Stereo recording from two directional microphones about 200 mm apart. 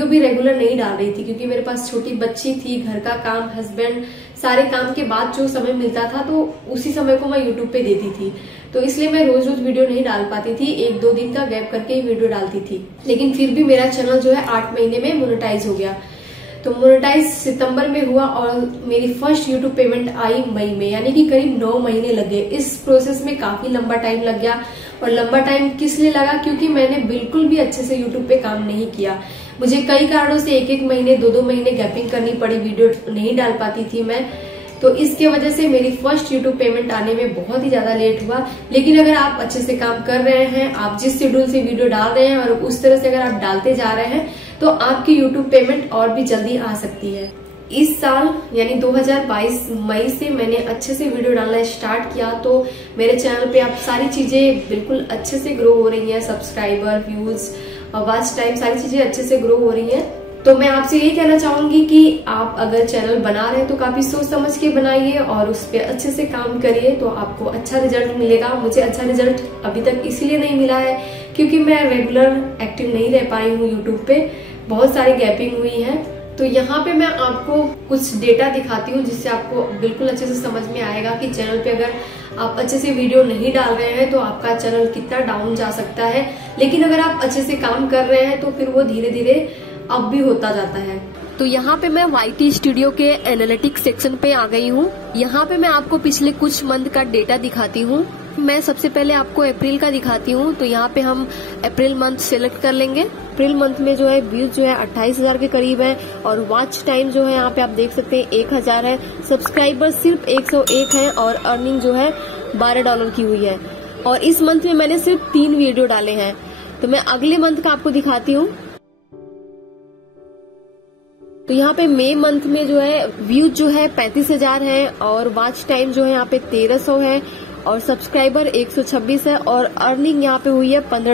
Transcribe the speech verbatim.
तो भी रेगुलर नहीं डाल रही थी क्योंकि मेरे पास छोटी बच्ची थी, घर का काम, हस्बैंड, सारे काम के बाद जो समय मिलता था तो उसी समय को मैं यूट्यूब पे देती थी। तो इसलिए मैं रोज रोज वीडियो नहीं डाल पाती थी, एक दो दिन का गैप करके ही वीडियो डालती थी। लेकिन फिर भी मेरा चैनल जो है आठ महीने में मोनेटाइज हो गया। तो मोनेटाइज सितंबर में हुआ और मेरी फर्स्ट यूट्यूब पेमेंट आई मई में, यानी कि करीब नौ महीने लग गए। इस प्रोसेस में काफी लंबा टाइम लग गया। और लंबा टाइम किस लिए लगा? क्योंकि मैंने बिल्कुल भी अच्छे से यूट्यूब पे काम नहीं किया। मुझे कई कारणों से एक एक महीने दो दो महीने गैपिंग करनी पड़ी, वीडियो नहीं डाल पाती थी मैं। तो इसके वजह से मेरी फर्स्ट यूट्यूब पेमेंट आने में बहुत ही ज्यादा लेट हुआ। लेकिन अगर आप अच्छे से काम कर रहे हैं, आप जिस शेड्यूल से वीडियो डाल रहे हैं और उस तरह से अगर आप डालते जा रहे हैं तो आपकी यूट्यूब पेमेंट और भी जल्दी आ सकती है। इस साल यानी दो हज़ार बाईस मई से मैंने अच्छे से वीडियो डालना स्टार्ट किया। तो मेरे चैनल पे आप सारी चीजें बिल्कुल अच्छे से ग्रो हो रही हैं, सब्सक्राइबर, व्यूज, वॉच टाइम, सारी चीजें अच्छे से ग्रो हो रही हैं। तो मैं आपसे यही कहना चाहूंगी कि आप अगर चैनल बना रहे हैं तो काफी सोच समझ के बनाइए और उस पर अच्छे से काम करिए, तो आपको अच्छा रिजल्ट मिलेगा। मुझे अच्छा रिजल्ट अभी तक इसीलिए नहीं मिला है क्योंकि मैं रेगुलर एक्टिव नहीं रह पाई हूँ यूट्यूब पे, बहुत सारी गैपिंग हुई है। तो यहाँ पे मैं आपको कुछ डेटा दिखाती हूँ जिससे आपको बिल्कुल अच्छे से समझ में आएगा कि चैनल पे अगर आप अच्छे से वीडियो नहीं डाल रहे हैं तो आपका चैनल कितना डाउन जा सकता है। लेकिन अगर आप अच्छे से काम कर रहे हैं तो फिर वो धीरे धीरे अप भी होता जाता है। तो यहाँ पे मैं वाई टी स्टूडियो के एनालिटिक्स सेक्शन पे आ गई हूँ। यहाँ पे मैं आपको पिछले कुछ मंथ का डेटा दिखाती हूँ। मैं सबसे पहले आपको अप्रैल का दिखाती हूँ। तो यहाँ पे हम अप्रैल मंथ सिलेक्ट कर लेंगे। अप्रैल मंथ में जो है व्यूज जो है अट्ठाईस हजार के करीब है और वॉच टाइम जो है यहाँ पे आप देख सकते हैं एक हजार है। सब्सक्राइबर सिर्फ एक सौ एक है और अर्निंग जो है बारह डॉलर की हुई है। और इस मंथ में मैंने सिर्फ तीन वीडियो डाले हैं। तो मैं अगले मंथ का आपको दिखाती हूँ। तो यहाँ पे मई मंथ में जो है व्यूज जो है पैंतीस हजार है और वॉच टाइम जो है यहाँ पे तेरह सौ है और सब्सक्राइबर एक सौ छब्बीस है और अर्निंग यहाँ पे हुई है पंद्रह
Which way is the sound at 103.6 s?
30° left (ahead or behind).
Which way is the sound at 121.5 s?
35° left (ahead or behind).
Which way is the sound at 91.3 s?
50° left (ahead or behind).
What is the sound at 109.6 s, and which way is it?
A woman's voice, 35° left (ahead or behind).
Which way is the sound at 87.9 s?
5° left (ahead or behind).